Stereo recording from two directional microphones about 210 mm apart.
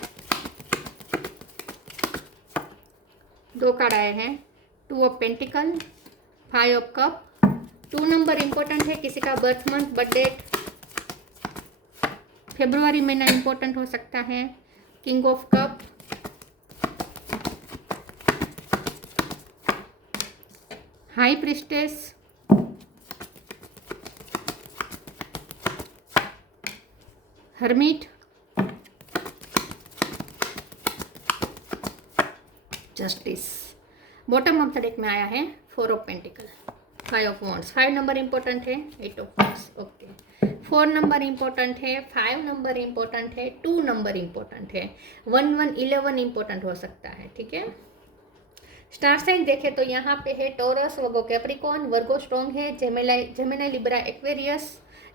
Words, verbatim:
दो कार्ड आए हैं, two of pentacle, five of cup. To number important है, किसी का बर्थ मंथ, बर्थ डेट, फरवरी महीना इंपॉर्टेंट हो सकता है। King of cup, high priestess, hermit, justice. Bottom of the deck में आया है four of pentacle, five of wands. Five number important है, eight of wands. Okay, four number important है, five number important है, to number important है, one one eleven important हो सकता है। ठीक है, स्टार साइन देखें तो यहाँ पे है टॉरस, वर्गो कैप्रिकॉर्न, वर्गो स्ट्रॉन्ग है, जेमिनी जेमिनी लिब्रा एक्वेरियस,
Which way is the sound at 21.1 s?
50° right (ahead or behind).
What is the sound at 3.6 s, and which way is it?
Speech, 50° right (ahead or behind).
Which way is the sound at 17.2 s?
15° left (ahead or behind).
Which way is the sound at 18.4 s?
15° left (ahead or behind).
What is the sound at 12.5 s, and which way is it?
Speech, 50° right (ahead or behind).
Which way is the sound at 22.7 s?
10° left (ahead or behind).